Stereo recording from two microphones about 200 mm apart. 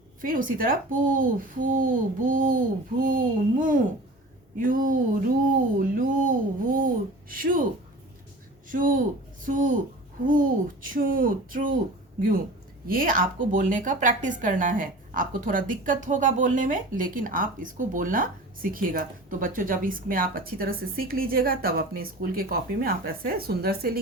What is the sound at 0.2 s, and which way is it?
Speech, 40° right (ahead or behind).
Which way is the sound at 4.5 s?
45° right (ahead or behind).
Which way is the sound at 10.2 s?
40° right (ahead or behind).